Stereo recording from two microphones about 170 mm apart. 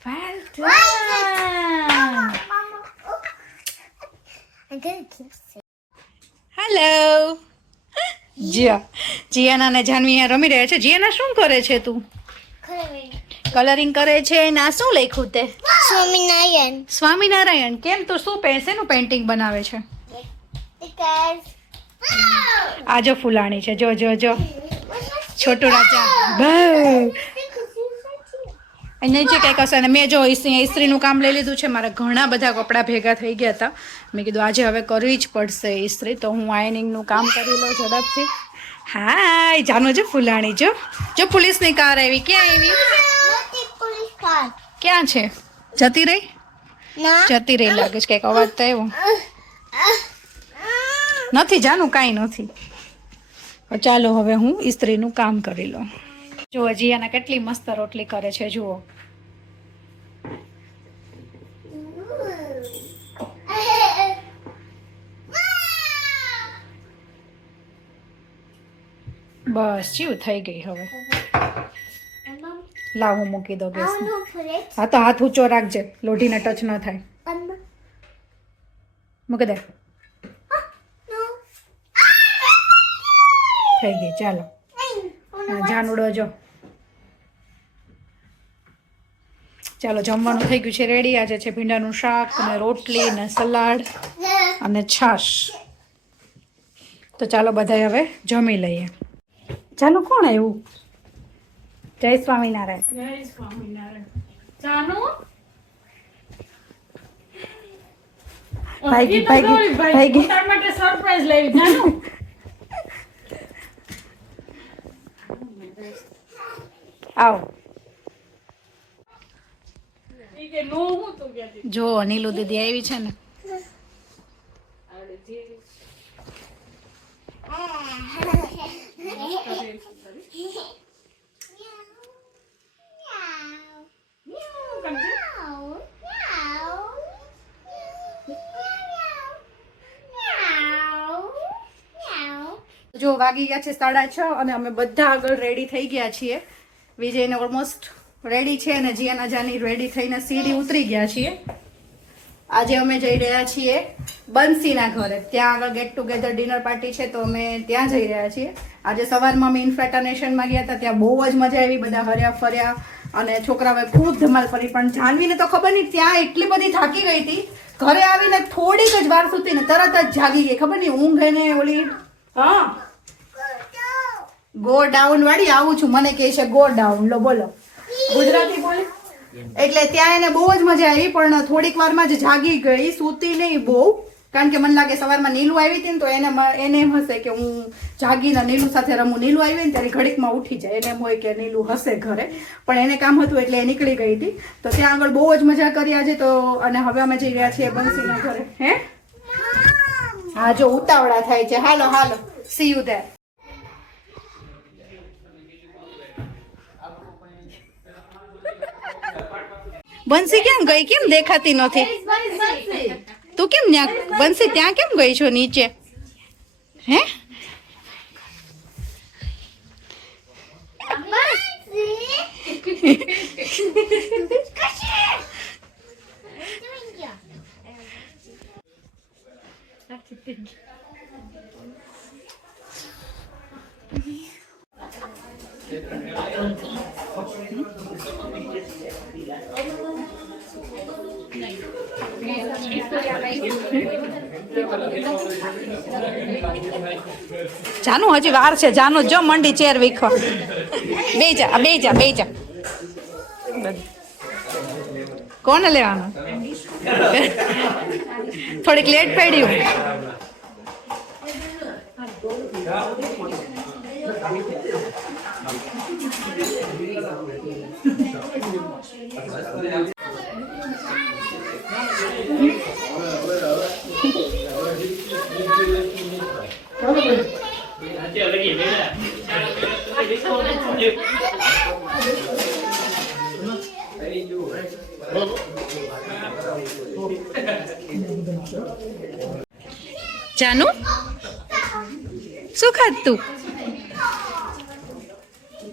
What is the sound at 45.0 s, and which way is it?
A child's voice, 15° left (ahead or behind).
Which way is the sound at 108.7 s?
15° left (ahead or behind).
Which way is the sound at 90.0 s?
10° right (ahead or behind).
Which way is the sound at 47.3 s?
20° left (ahead or behind).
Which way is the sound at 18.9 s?
20° left (ahead or behind).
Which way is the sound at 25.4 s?
5° left (ahead or behind).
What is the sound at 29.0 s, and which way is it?
A woman's voice, 10° right (ahead or behind).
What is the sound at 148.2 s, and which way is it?
A woman's voice, 15° right (ahead or behind).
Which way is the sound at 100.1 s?
20° left (ahead or behind).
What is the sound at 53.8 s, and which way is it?
A woman's voice, 30° left (ahead or behind).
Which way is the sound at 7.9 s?
5° left (ahead or behind).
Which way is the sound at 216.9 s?
Centre (ahead or behind).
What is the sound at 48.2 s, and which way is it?
Speech, 5° left (ahead or behind).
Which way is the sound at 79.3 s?
Centre (ahead or behind).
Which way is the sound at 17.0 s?
10° left (ahead or behind).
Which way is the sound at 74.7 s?
Centre (ahead or behind).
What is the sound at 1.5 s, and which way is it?
Hands, 10° left (ahead or behind).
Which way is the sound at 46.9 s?
40° left (ahead or behind).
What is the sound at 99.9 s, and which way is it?
A woman's voice, 5° left (ahead or behind).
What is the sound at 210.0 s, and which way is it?
A woman's voice, 5° right (ahead or behind).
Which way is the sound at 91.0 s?
5° right (ahead or behind).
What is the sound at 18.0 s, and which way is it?
Speech, 10° left (ahead or behind).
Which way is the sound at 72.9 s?
5° left (ahead or behind).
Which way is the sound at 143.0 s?
15° right (ahead or behind).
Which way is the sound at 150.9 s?
5° right (ahead or behind).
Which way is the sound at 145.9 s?
5° left (ahead or behind).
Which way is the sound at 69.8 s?
5° left (ahead or behind).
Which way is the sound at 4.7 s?
15° right (ahead or behind).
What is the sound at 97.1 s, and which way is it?
A woman's voice, 5° left (ahead or behind).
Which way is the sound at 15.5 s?
50° left (ahead or behind).